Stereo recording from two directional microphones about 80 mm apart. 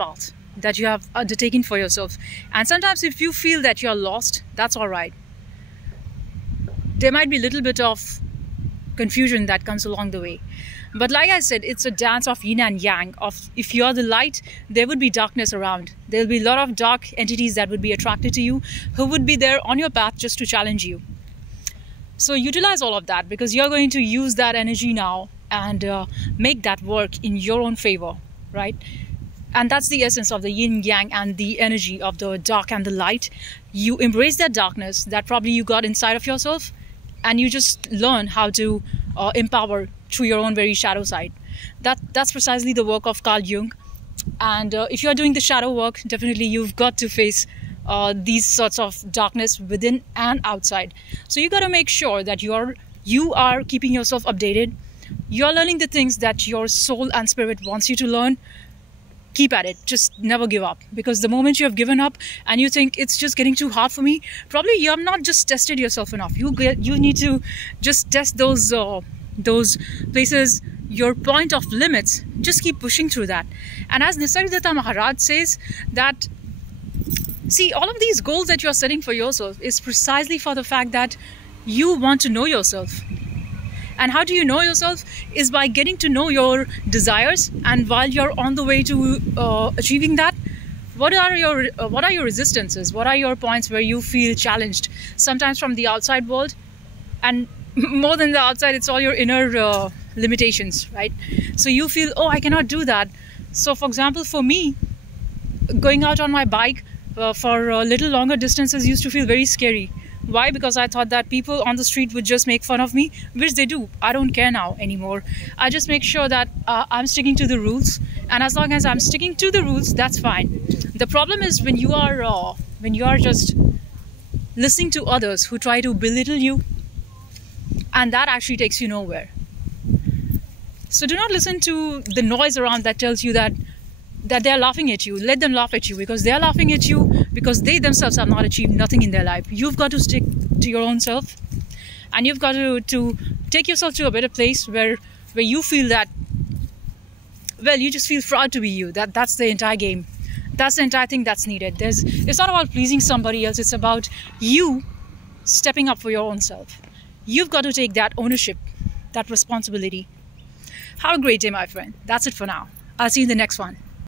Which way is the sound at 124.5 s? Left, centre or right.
Left.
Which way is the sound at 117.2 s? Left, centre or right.
Left.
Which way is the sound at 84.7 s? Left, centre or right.
Left.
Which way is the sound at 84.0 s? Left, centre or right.
Left.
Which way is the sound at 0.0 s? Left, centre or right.
Left.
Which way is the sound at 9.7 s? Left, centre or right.
Left.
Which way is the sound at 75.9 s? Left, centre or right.
Centre.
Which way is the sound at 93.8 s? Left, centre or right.
Left.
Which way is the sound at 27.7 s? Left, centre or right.
Left.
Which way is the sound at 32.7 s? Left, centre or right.
Left.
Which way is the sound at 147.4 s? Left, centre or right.
Left.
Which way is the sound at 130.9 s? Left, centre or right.
Left.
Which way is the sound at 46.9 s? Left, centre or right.
Left.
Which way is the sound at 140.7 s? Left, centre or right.
Left.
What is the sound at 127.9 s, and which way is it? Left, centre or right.
Speech, left.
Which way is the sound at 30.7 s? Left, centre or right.
Left.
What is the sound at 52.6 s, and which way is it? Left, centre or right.
Speech, left.